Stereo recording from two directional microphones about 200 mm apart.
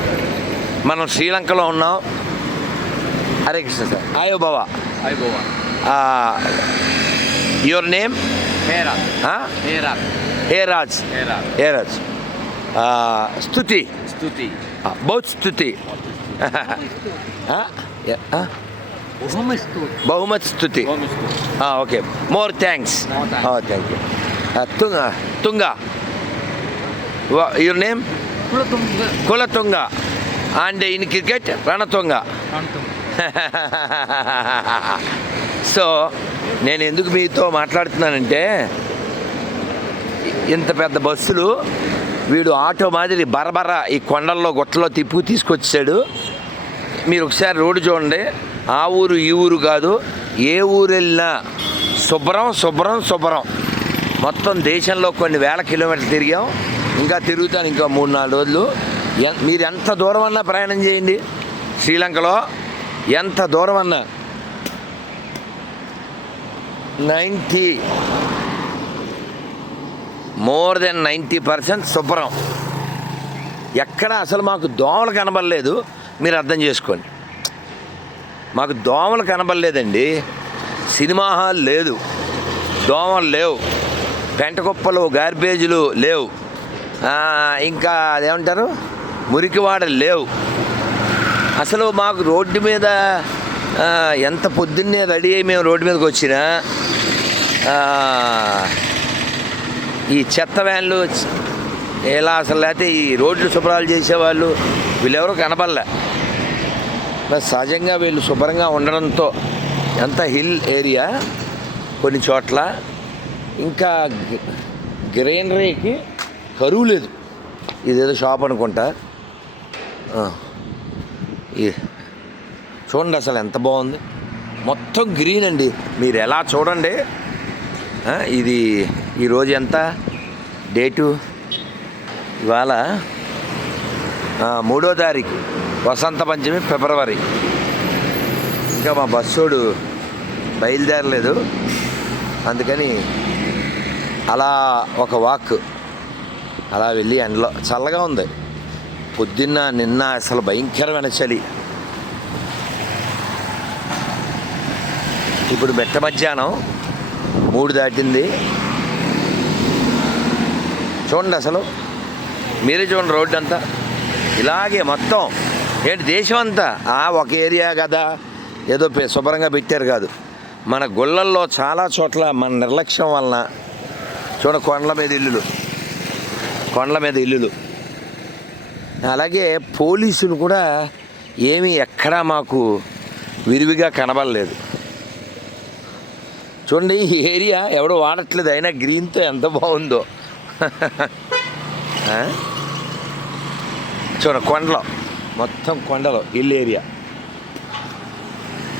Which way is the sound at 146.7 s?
25° left (ahead or behind).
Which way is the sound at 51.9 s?
10° right (ahead or behind).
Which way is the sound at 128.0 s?
Centre (ahead or behind).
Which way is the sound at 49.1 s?
5° right (ahead or behind).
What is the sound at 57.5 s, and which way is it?
Speech, 25° left (ahead or behind).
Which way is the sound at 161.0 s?
20° left (ahead or behind).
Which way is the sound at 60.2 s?
25° left (ahead or behind).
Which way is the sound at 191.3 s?
10° left (ahead or behind).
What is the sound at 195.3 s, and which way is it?
Speech, 25° left (ahead or behind).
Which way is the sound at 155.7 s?
10° left (ahead or behind).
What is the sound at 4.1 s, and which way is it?
Speech, 30° left (ahead or behind).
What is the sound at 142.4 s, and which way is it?
Speech, 15° left (ahead or behind).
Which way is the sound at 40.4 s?
5° right (ahead or behind).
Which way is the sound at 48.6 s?
5° left (ahead or behind).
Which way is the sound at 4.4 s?
15° left (ahead or behind).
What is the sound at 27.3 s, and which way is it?
Speech, centre (ahead or behind).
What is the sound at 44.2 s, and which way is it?
Speech, centre (ahead or behind).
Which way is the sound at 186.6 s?
20° left (ahead or behind).